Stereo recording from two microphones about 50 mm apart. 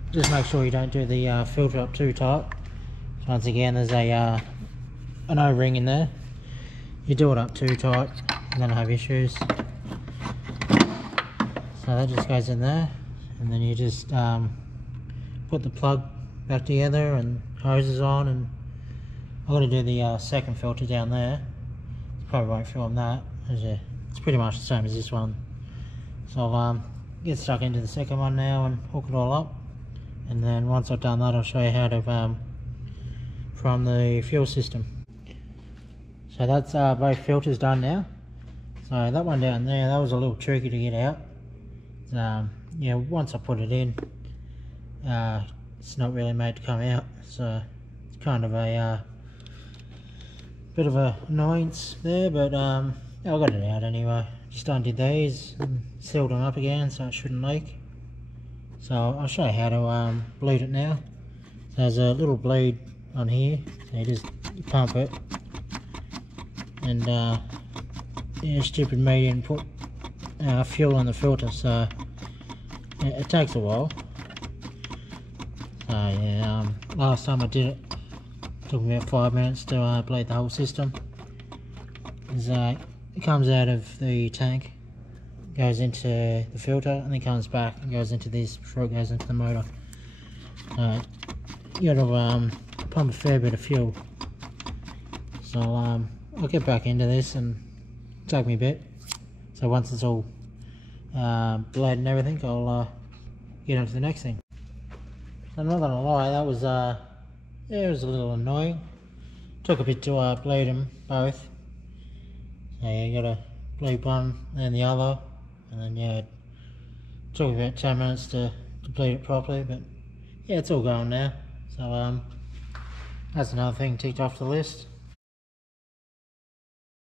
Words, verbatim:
Just make sure you don't do the uh, filter up too tight. So once again, there's a uh, an O-ring in there. You do it up too tight, and then I have issues. So that just goes in there, and then you just um, put the plug back together and hoses on, and I've got to do the uh, second filter down there. Probably won't film that, as yeah, it's pretty much the same as this one. So I'll um, get stuck into the second one now and hook it all up, and then once I've done that, I'll show you how to um, from the fuel system. So that's uh, both filters done now. So that one down there, that was a little tricky to get out. Um, yeah, once I put it in, uh, it's not really made to come out, so it's kind of a uh, bit of a annoyance there, but um, I got it out anyway. Just undid these and sealed them up again so it shouldn't leak. So I'll show you how to um, bleed it now. So there's a little bleed on here, so you just you pump it, and uh, yeah, stupid me didn't put uh, fuel on the filter, so it, it takes a while. So yeah, um, last time I did it, it took me about five minutes to uh, bleed the whole system. Uh, it comes out of the tank, goes into the filter, and then comes back and goes into this before it goes into the motor. Uh, you got to um, pump a fair bit of fuel. So um, I'll get back into this and take me a bit. So once it's all uh, bled and everything, I'll uh, get on to the next thing. I'm not gonna lie, that was uh, yeah, it was a little annoying. Took a bit to uh, bleed them both. So yeah, you gotta bleed one and the other, and then yeah, it took about ten minutes to, to bleed it properly, but yeah, it's all going now. So um, that's another thing ticked off the list.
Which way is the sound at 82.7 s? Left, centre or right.
Right.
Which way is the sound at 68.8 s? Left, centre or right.
Right.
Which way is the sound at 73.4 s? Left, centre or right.
Right.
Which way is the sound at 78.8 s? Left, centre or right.
Right.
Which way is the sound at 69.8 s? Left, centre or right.
Right.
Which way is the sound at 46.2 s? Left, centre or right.
Centre.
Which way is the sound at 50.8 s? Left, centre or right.
Right.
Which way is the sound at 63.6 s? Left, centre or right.
Right.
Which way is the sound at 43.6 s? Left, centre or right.
Right.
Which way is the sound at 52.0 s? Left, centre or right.
Right.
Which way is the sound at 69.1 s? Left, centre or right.
Right.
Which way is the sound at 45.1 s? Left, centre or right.
Right.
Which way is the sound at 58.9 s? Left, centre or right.
Right.